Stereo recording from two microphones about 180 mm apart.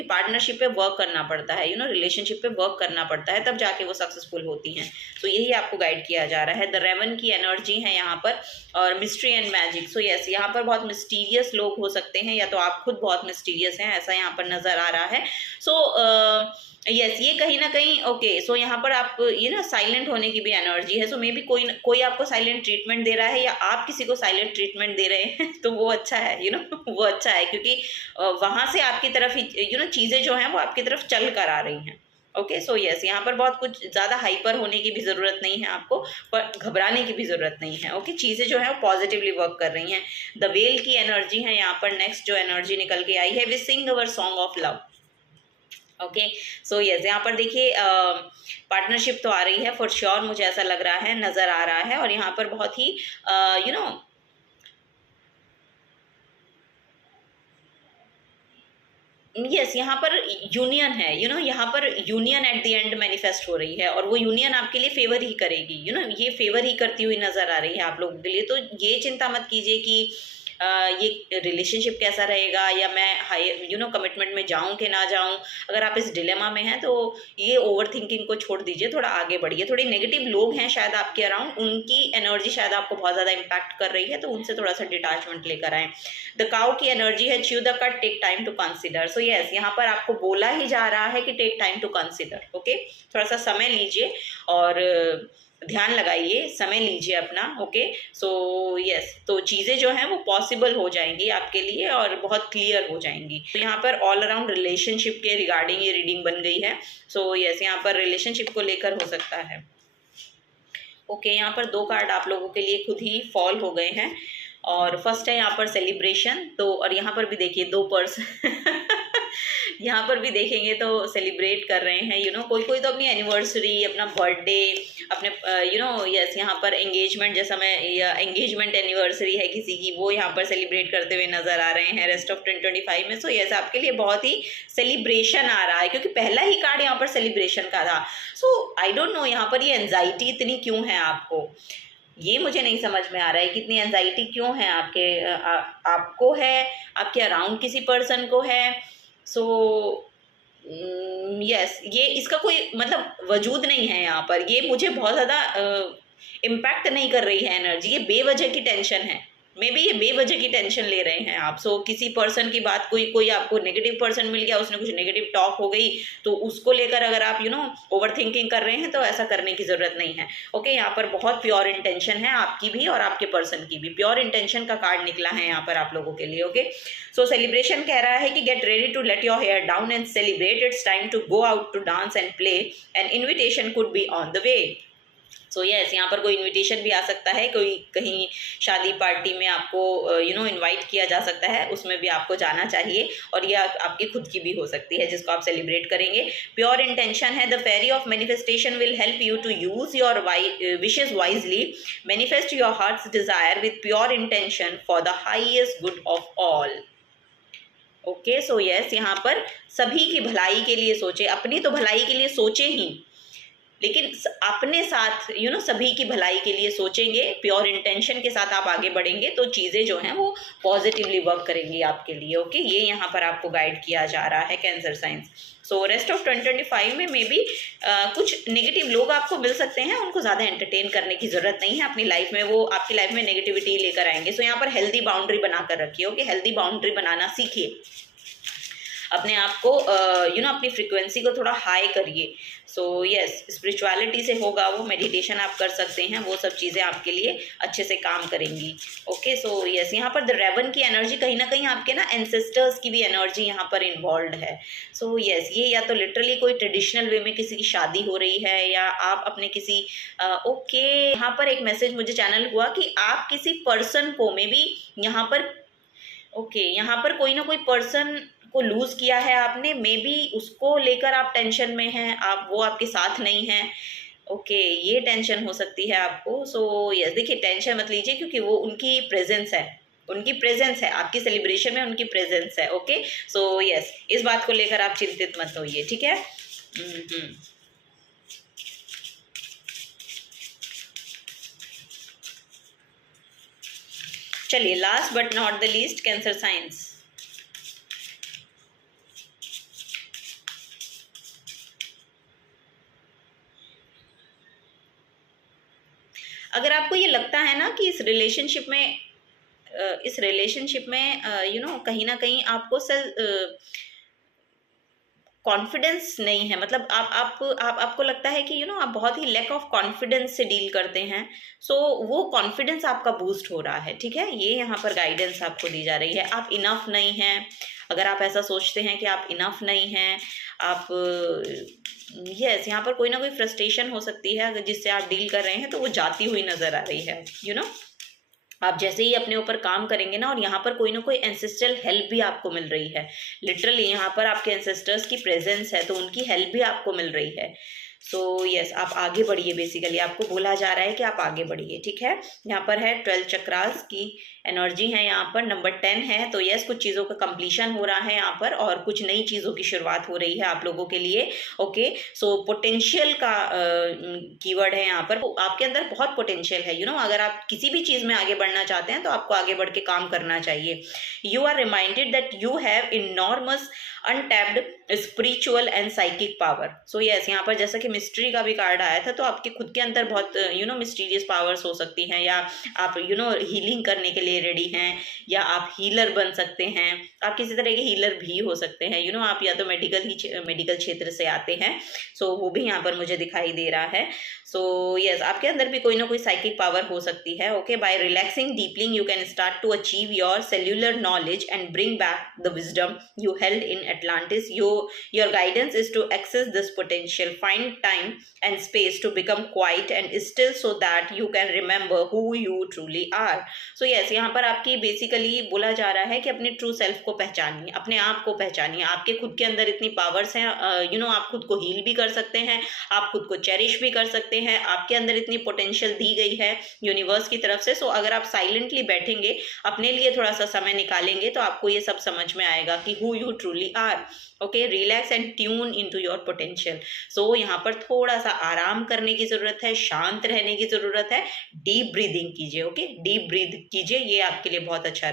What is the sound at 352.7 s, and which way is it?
A woman's voice, 15° left (ahead or behind).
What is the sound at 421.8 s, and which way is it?
A woman's voice, 20° left (ahead or behind).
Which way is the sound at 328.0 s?
15° left (ahead or behind).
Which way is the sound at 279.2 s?
20° left (ahead or behind).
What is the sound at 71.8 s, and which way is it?
A woman's voice, 20° left (ahead or behind).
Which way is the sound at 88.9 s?
50° right (ahead or behind).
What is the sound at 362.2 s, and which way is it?
Speech, 20° left (ahead or behind).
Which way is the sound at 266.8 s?
20° left (ahead or behind).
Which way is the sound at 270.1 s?
20° left (ahead or behind).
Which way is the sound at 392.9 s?
15° left (ahead or behind).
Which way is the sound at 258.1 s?
15° left (ahead or behind).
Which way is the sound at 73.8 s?
20° left (ahead or behind).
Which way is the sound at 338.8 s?
20° left (ahead or behind).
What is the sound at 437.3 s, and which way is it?
A woman's voice, 20° left (ahead or behind).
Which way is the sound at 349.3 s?
15° left (ahead or behind).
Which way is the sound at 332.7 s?
20° left (ahead or behind).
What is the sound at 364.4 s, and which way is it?
A woman's voice, 15° left (ahead or behind).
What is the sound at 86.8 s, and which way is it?
A woman's voice, 15° left (ahead or behind).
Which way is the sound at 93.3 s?
20° left (ahead or behind).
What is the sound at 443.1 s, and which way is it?
Speech, 20° left (ahead or behind).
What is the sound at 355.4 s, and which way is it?
A woman's voice, 20° left (ahead or behind).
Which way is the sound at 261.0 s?
15° left (ahead or behind).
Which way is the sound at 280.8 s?
20° left (ahead or behind).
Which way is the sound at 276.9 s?
20° left (ahead or behind).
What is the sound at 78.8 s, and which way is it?
A woman's voice, 15° left (ahead or behind).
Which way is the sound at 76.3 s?
20° left (ahead or behind).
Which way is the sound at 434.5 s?
20° left (ahead or behind).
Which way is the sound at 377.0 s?
15° left (ahead or behind).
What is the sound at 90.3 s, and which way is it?
A woman's voice, 15° left (ahead or behind).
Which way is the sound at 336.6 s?
5° left (ahead or behind).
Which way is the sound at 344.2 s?
15° left (ahead or behind).